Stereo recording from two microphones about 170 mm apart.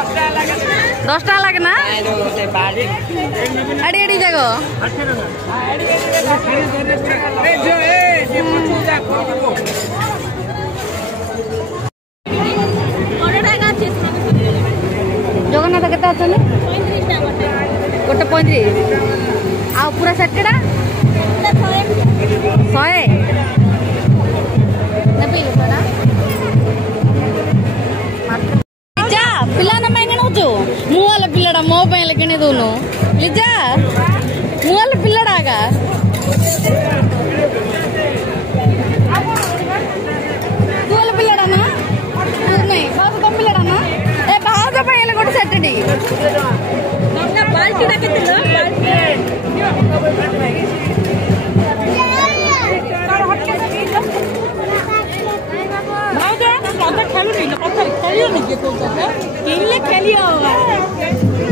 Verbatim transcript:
दस टाका लागे ना एडी एडी जागो जगन्नाथ केते अछन गोटे पैंतीस आ पूरा सेटटा सौ नबी बड़ा लिजा पिला ना मैं किणुचु मु वाला पिल्लाडा मो पे किणी दोनु लिजा मु वाला पिल्लाडा आगा तू वाला पिल्लाडा ना नहीं बास तो पिल्लाडा ना ए बास पे ले गोटे सेटडी ना बाल्टीडा केतलो बाल्टी भाउजा पत्थर खेलु नहीं पत्थर खेलियो नहीं के तो खेलियो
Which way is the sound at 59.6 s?
45° left (ahead or behind).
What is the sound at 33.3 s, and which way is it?
Music, 25° left (ahead or behind).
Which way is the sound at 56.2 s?
40° left (ahead or behind).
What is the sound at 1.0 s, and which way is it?
Speech, 10° right (ahead or behind).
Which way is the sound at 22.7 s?
15° left (ahead or behind).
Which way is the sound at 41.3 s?
50° left (ahead or behind).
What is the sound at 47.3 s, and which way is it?
Chatter, 70° left (ahead or behind).